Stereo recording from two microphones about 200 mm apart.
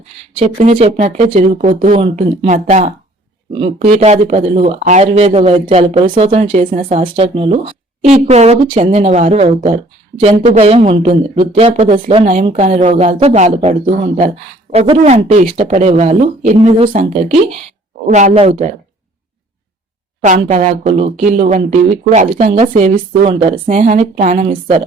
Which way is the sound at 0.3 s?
35° right (ahead or behind).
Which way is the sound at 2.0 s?
25° right (ahead or behind).